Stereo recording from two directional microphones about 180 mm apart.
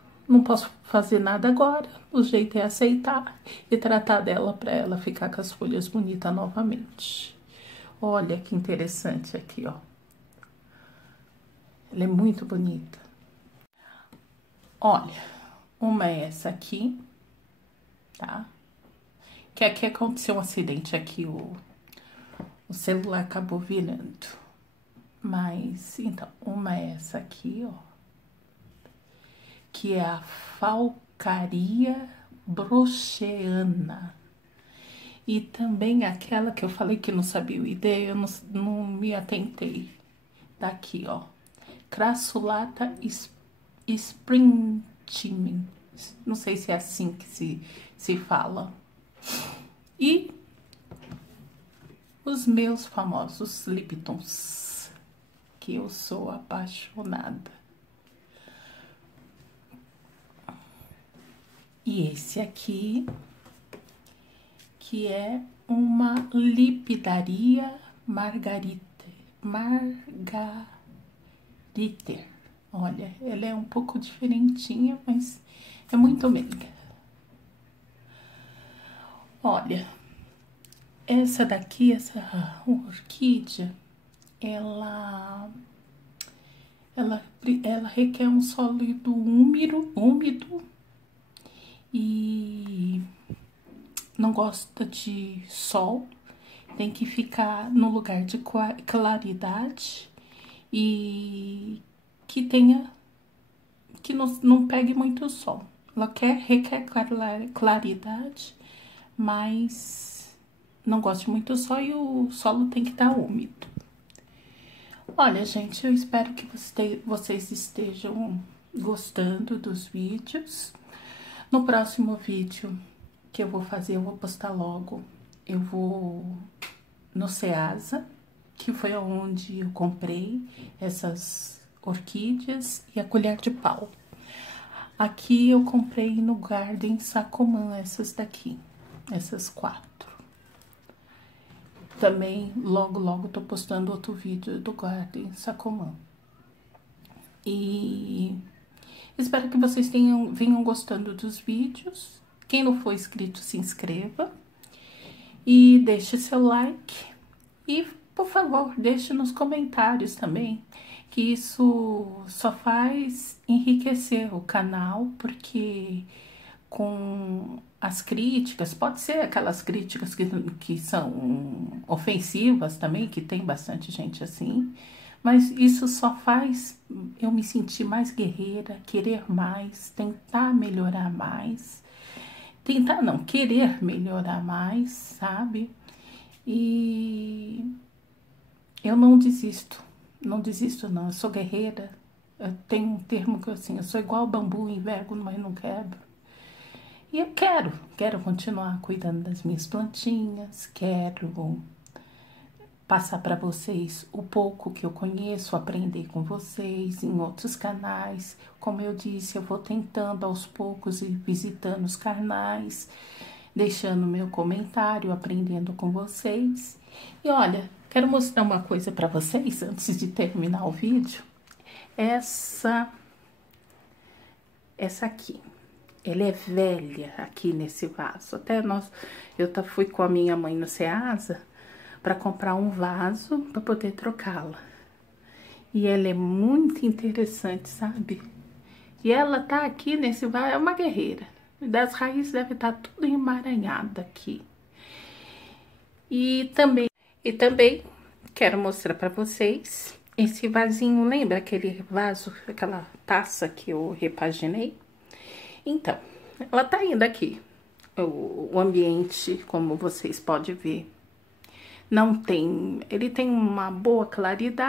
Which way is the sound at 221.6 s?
Centre (ahead or behind).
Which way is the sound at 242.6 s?
5° right (ahead or behind).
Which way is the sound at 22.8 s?
25° right (ahead or behind).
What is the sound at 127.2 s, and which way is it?
Speech, 25° right (ahead or behind).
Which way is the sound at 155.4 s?
25° right (ahead or behind).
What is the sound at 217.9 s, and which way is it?
A woman's voice, 45° right (ahead or behind).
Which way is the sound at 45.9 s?
25° right (ahead or behind).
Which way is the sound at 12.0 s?
25° right (ahead or behind).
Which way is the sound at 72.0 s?
30° right (ahead or behind).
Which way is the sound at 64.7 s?
30° right (ahead or behind).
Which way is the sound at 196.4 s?
25° right (ahead or behind).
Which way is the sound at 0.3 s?
25° right (ahead or behind).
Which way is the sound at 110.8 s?
35° right (ahead or behind).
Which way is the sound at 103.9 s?
30° right (ahead or behind).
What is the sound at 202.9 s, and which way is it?
A woman's voice, 30° right (ahead or behind).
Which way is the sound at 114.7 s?
35° right (ahead or behind).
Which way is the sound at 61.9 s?
30° right (ahead or behind).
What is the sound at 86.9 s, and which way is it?
A woman's voice, 30° right (ahead or behind).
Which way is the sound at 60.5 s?
25° right (ahead or behind).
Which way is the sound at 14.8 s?
25° right (ahead or behind).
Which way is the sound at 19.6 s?
25° right (ahead or behind).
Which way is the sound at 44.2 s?
25° right (ahead or behind).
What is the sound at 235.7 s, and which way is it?
A woman's voice, 10° left (ahead or behind).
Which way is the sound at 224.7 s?
15° left (ahead or behind).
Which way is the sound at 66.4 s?
30° right (ahead or behind).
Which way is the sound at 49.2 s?
30° right (ahead or behind).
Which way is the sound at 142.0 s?
30° right (ahead or behind).